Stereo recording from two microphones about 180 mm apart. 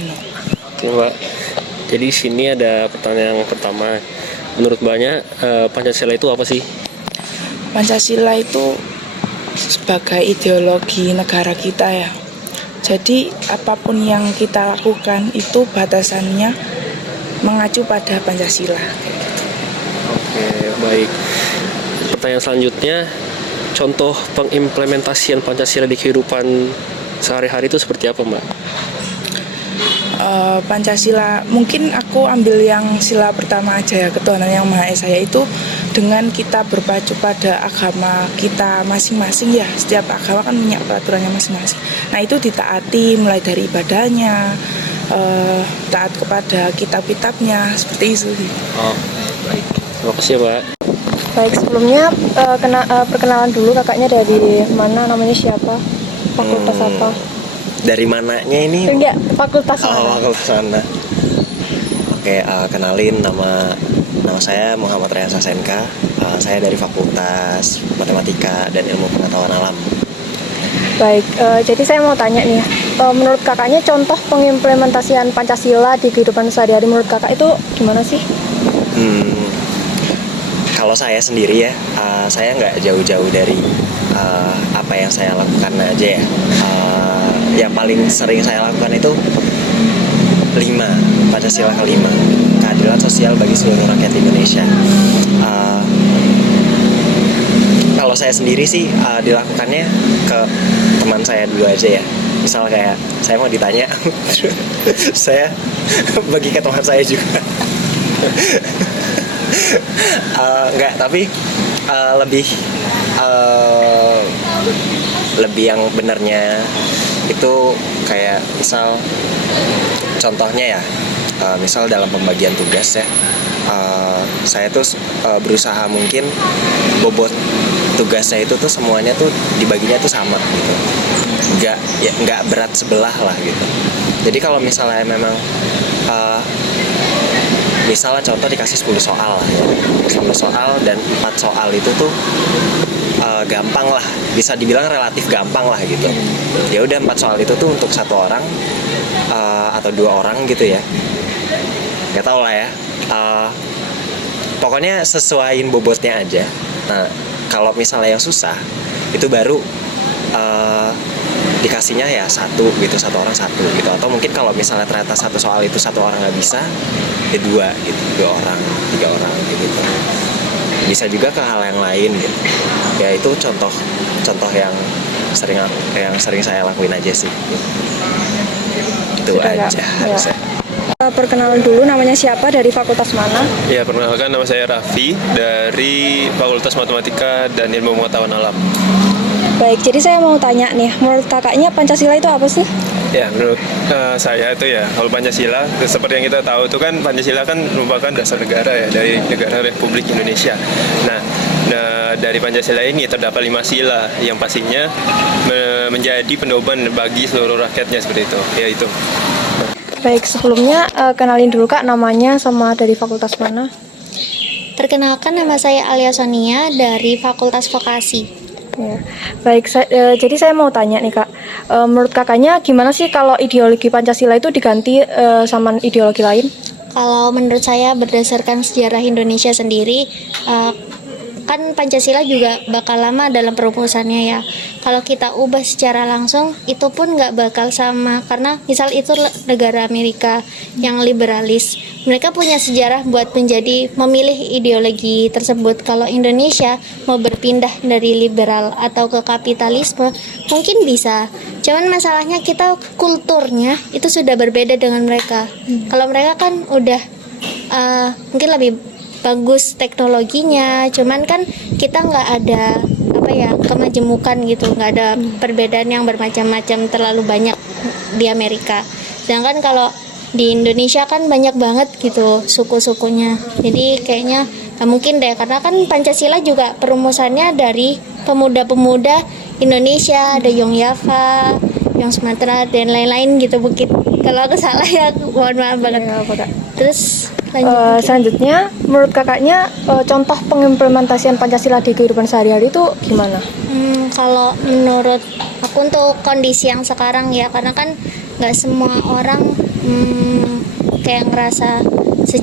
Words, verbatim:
Coba. Jadi sini ada pertanyaan yang pertama. Menurut Mbaknya uh, Pancasila itu apa sih? Pancasila itu sebagai ideologi negara kita ya. Jadi apapun yang kita lakukan itu batasannya mengacu pada Pancasila. Oke, baik. Pertanyaan selanjutnya, contoh pengimplementasian Pancasila di kehidupan sehari-hari itu seperti apa, Mbak? Uh, Pancasila, mungkin aku ambil yang sila pertama aja ya, ketuhanan yang Maha Esa, yaitu dengan kita berpacu pada agama kita masing-masing ya. Setiap agama kan punya peraturannya masing-masing. Nah itu ditaati mulai dari ibadahnya, uh, taat kepada kitab-kitabnya, seperti itu. Oh, baik. Terima kasih, Pak. Baik, sebelumnya uh, kena, uh, perkenalan dulu kakaknya dari mana, namanya siapa, fakultas hmm, apa? Dari mananya ini? Enggak, fakultas mana? Oh, fakultas mana. Oke, uh, kenalin nama nama saya Muhammad Rehan Sasenka. Uh, saya dari Fakultas Matematika dan Ilmu Pengetahuan Alam. Baik, uh, jadi saya mau tanya nih, uh, menurut kakaknya contoh pengimplementasian Pancasila di kehidupan sehari-hari menurut kakak itu gimana sih? Hmm, kalau saya sendiri ya, uh, saya nggak jauh-jauh dari uh, apa yang saya lakukan aja ya. Uh, yang paling sering saya lakukan itu lima, Pancasila kelima, keadilan sosial bagi seluruh rakyat Indonesia. Uh, kalau saya sendiri sih uh, dilakukannya ke teman saya dulu aja ya. Misal kayak saya mau ditanya, saya bagi ke teman saya juga. uh, enggak, tapi uh, lebih uh, lebih yang benernya itu kayak misal contohnya ya, uh, misal dalam pembagian tugas ya, uh, saya tuh uh, berusaha mungkin bobot tugasnya itu tuh semuanya tuh dibaginya tuh sama gitu, nggak ya nggak berat sebelah lah gitu. Jadi kalau misalnya memang uh, misalnya contoh dikasih sepuluh soal lah ya, sepuluh soal dan empat soal itu tuh uh, gampang lah, bisa dibilang relatif gampang lah gitu. Ya udah empat soal itu tuh untuk satu orang uh, atau dua orang gitu ya, nggak tahu lah ya. Uh, Pokoknya sesuaiin bobotnya aja. Nah, kalau misalnya yang susah itu baru uh, dikasihnya ya satu gitu, satu orang satu gitu. Atau mungkin kalau misalnya ternyata satu soal itu satu orang nggak bisa, ya dua gitu, dua orang, tiga orang gitu. Bisa juga ke hal yang lain gitu. Ya itu contoh contoh yang sering yang sering saya lakuin aja sih. Itu sudah aja harusnya. Ya. Perkenalan dulu, namanya siapa, dari fakultas mana? Ya, perkenalkan, nama saya Raffi dari Fakultas Matematika dan Ilmu Pengetahuan Alam. Baik, jadi saya mau tanya nih, menurut kakaknya Pancasila itu apa sih? Ya, menurut uh, saya itu ya, kalau Pancasila, seperti yang kita tahu itu kan Pancasila kan merupakan dasar negara ya, dari negara Republik Indonesia. Nah, nah dari Pancasila ini terdapat lima sila yang pastinya me- menjadi pedoman bagi seluruh rakyatnya seperti itu, yaitu. Nah. Baik, sebelumnya uh, kenalin dulu Kak, namanya sama dari fakultas mana? Perkenalkan, nama saya Alia Sonia dari Fakultas Vokasi. Ya. Baik, saya, uh, jadi saya mau tanya nih Kak, uh, menurut kakaknya gimana sih kalau ideologi Pancasila itu diganti uh, sama ideologi lain? Kalau menurut saya berdasarkan sejarah Indonesia sendiri, uh, kan Pancasila juga bakal lama dalam perumusannya ya. Kalau kita ubah secara langsung, itu pun nggak bakal sama, karena misal itu negara Amerika yang liberalis, mereka punya sejarah buat menjadi memilih ideologi tersebut. Kalau Indonesia mau berpindah dari liberal atau ke kapitalisme, mungkin bisa. Cuman masalahnya kita kulturnya itu sudah berbeda dengan mereka. Hmm. Kalau mereka kan udah uh, mungkin lebih bagus teknologinya, cuman kan kita nggak ada apa ya kemajemukan gitu, nggak ada perbedaan yang bermacam-macam terlalu banyak di Amerika. Sedangkan kalau di Indonesia kan banyak banget gitu suku-sukunya, jadi kayaknya nggak mungkin deh, karena kan Pancasila juga perumusannya dari pemuda-pemuda Indonesia, ada Yogyakarta, yang Sumatera dan lain-lain gitu. Bukit, kalau aku salah ya mohon maaf banget. Ya, apa, Kak? Terus Uh, selanjutnya, menurut kakaknya uh, contoh pengimplementasian Pancasila di kehidupan sehari-hari itu gimana? Hmm, kalau menurut aku untuk kondisi yang sekarang ya, karena kan nggak semua orang hmm, kayak ngerasa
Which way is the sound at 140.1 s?
55° right (ahead or behind).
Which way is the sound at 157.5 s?
60° right (ahead or behind).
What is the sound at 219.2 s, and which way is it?
Speech, 10° right (ahead or behind).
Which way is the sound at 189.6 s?
50° right (ahead or behind).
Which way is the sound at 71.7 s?
10° left (ahead or behind).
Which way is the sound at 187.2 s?
60° right (ahead or behind).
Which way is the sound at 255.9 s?
50° right (ahead or behind).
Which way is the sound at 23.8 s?
60° right (ahead or behind).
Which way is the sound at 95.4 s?
55° right (ahead or behind).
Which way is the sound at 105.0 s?
55° right (ahead or behind).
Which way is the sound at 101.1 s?
55° right (ahead or behind).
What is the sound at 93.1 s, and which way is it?
Speech, 55° right (ahead or behind).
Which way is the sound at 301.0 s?
50° right (ahead or behind).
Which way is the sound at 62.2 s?
50° right (ahead or behind).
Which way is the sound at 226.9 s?
45° right (ahead or behind).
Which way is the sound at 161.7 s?
65° right (ahead or behind).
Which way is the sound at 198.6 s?
65° right (ahead or behind).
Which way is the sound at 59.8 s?
55° right (ahead or behind).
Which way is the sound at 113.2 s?
55° right (ahead or behind).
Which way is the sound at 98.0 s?
50° right (ahead or behind).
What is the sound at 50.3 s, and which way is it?
Speech, 40° right (ahead or behind).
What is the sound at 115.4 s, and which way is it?
Speech, 55° right (ahead or behind).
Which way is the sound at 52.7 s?
5° right (ahead or behind).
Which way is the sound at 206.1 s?
70° right (ahead or behind).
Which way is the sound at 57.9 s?
55° right (ahead or behind).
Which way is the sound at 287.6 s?
15° left (ahead or behind).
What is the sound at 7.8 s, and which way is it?
A woman's voice, 45° right (ahead or behind).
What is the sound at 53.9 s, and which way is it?
Speech, 25° left (ahead or behind).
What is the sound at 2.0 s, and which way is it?
Mechanisms, 60° right (ahead or behind).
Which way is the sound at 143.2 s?
60° right (ahead or behind).